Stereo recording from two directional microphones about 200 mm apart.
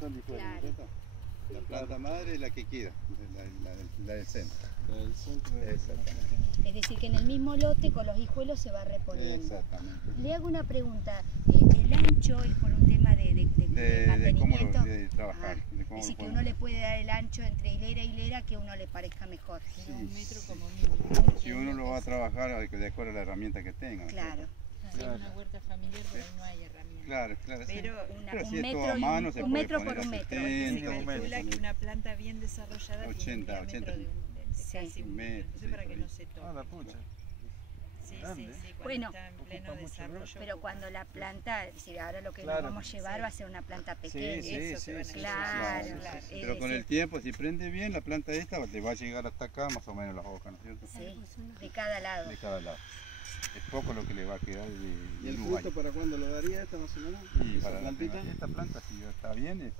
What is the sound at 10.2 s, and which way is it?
Speech, 15° right (ahead or behind).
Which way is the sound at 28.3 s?
45° left (ahead or behind).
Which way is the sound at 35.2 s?
40° left (ahead or behind).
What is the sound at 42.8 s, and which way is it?
Speech, 5° left (ahead or behind).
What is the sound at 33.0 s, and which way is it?
Speech, 35° left (ahead or behind).